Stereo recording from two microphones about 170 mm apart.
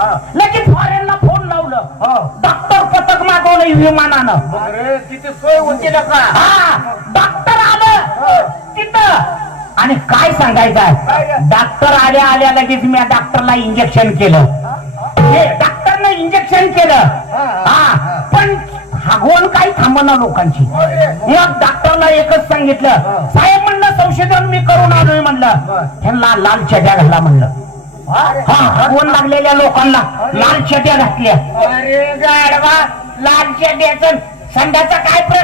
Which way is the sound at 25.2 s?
40° left (ahead or behind).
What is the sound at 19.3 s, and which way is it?
A man's voice, 35° left (ahead or behind).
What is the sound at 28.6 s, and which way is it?
A man's voice, 35° left (ahead or behind).